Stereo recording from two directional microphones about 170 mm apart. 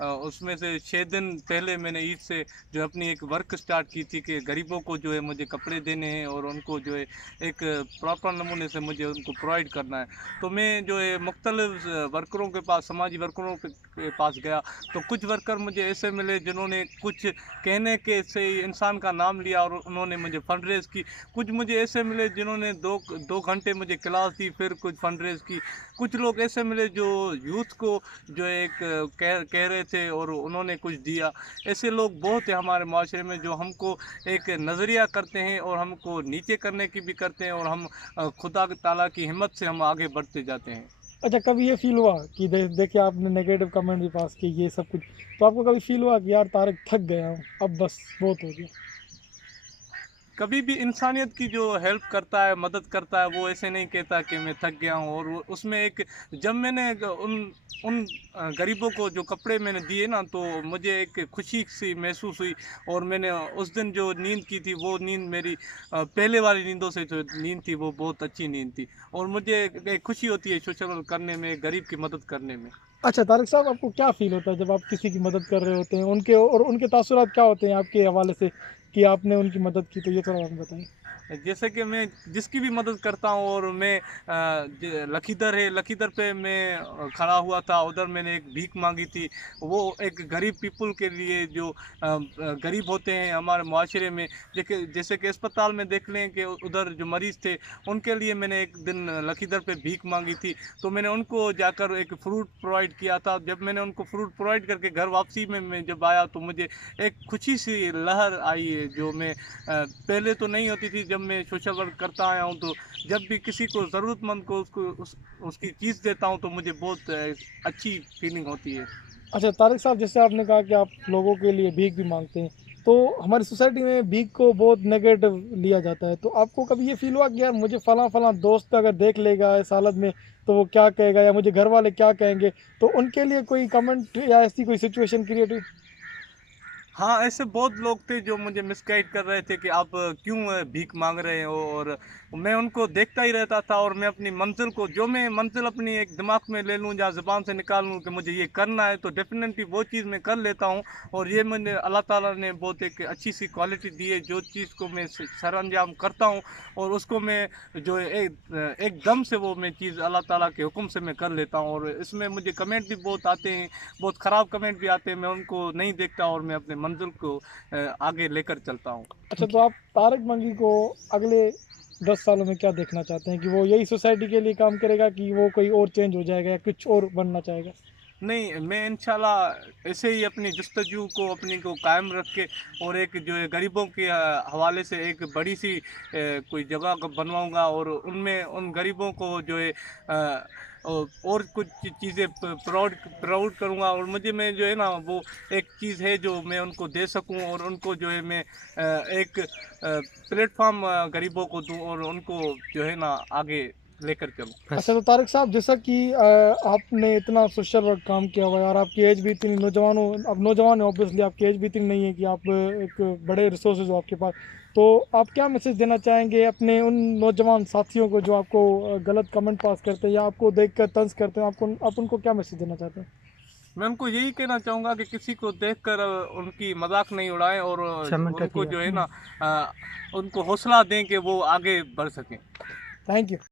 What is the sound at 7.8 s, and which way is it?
Speech, 20° right (ahead or behind).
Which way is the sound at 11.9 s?
20° right (ahead or behind).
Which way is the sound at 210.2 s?
30° left (ahead or behind).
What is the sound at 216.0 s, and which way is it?
A man's voice, 40° left (ahead or behind).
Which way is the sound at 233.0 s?
30° left (ahead or behind).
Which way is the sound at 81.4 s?
25° right (ahead or behind).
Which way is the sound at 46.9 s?
30° left (ahead or behind).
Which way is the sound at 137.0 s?
15° right (ahead or behind).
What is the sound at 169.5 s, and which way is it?
Speech, 30° left (ahead or behind).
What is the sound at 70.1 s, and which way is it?
Speech, 25° right (ahead or behind).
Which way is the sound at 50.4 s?
25° right (ahead or behind).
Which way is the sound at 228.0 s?
10° right (ahead or behind).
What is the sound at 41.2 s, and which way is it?
A man's voice, 30° left (ahead or behind).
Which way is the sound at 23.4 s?
25° right (ahead or behind).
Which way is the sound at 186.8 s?
15° right (ahead or behind).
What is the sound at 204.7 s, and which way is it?
Speech, 30° left (ahead or behind).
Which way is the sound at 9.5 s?
25° right (ahead or behind).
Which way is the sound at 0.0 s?
30° right (ahead or behind).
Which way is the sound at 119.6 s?
30° left (ahead or behind).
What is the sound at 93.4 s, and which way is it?
Speech, 25° right (ahead or behind).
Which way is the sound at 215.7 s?
50° left (ahead or behind).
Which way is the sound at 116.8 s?
20° right (ahead or behind).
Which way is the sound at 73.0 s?
20° left (ahead or behind).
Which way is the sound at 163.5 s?
20° right (ahead or behind).